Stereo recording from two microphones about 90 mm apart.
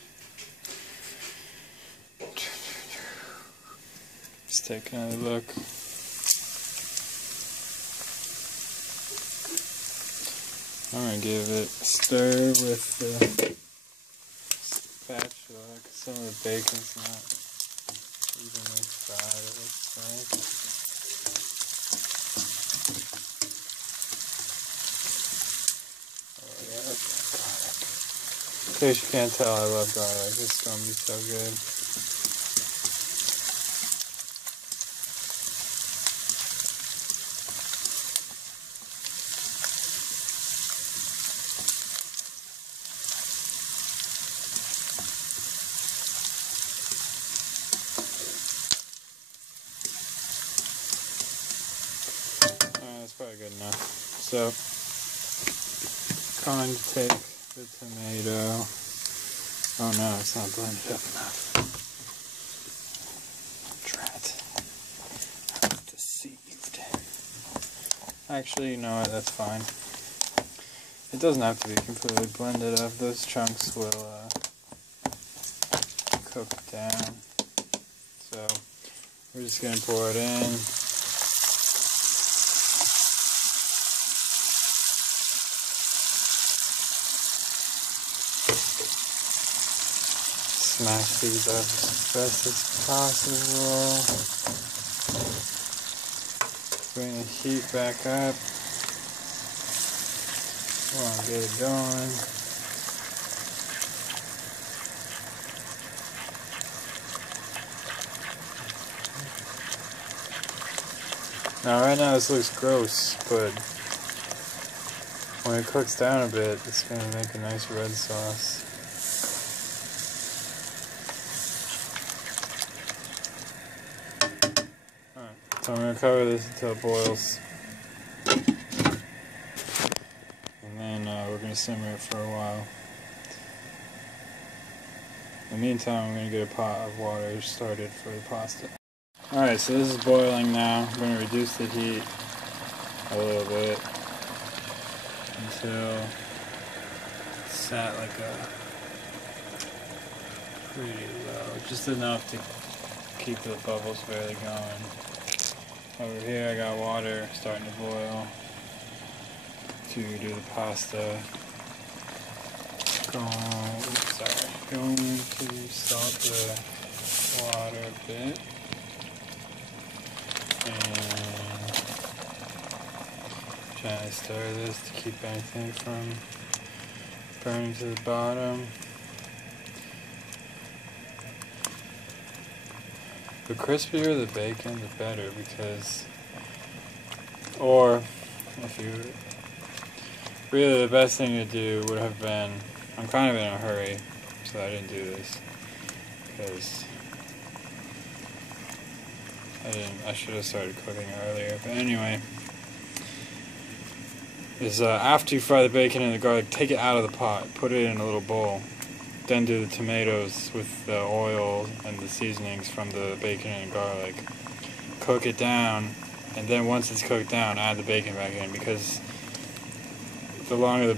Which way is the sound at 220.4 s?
Centre (ahead or behind).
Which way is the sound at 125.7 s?
5° left (ahead or behind).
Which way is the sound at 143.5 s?
Centre (ahead or behind).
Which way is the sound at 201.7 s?
Centre (ahead or behind).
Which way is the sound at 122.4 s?
15° right (ahead or behind).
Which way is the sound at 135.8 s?
Centre (ahead or behind).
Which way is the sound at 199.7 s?
5° left (ahead or behind).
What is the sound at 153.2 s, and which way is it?
Speech, 5° left (ahead or behind).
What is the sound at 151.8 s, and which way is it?
Speech, 10° left (ahead or behind).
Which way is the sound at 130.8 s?
Centre (ahead or behind).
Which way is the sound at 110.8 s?
10° right (ahead or behind).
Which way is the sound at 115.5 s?
5° right (ahead or behind).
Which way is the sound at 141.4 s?
20° left (ahead or behind).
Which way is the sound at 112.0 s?
5° left (ahead or behind).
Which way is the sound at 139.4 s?
5° left (ahead or behind).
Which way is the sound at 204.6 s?
5° left (ahead or behind).